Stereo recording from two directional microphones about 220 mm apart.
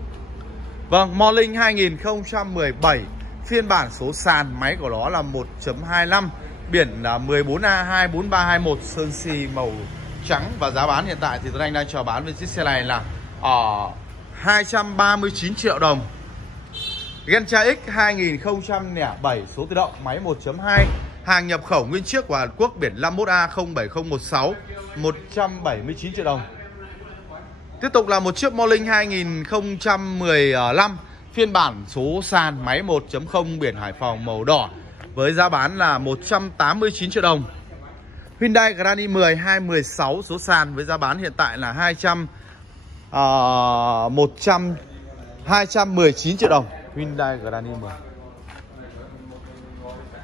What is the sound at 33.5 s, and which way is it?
A man's voice, 5° right (ahead or behind).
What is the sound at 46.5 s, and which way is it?
A man's voice, centre (ahead or behind).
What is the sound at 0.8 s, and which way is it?
A man's voice, 10° right (ahead or behind).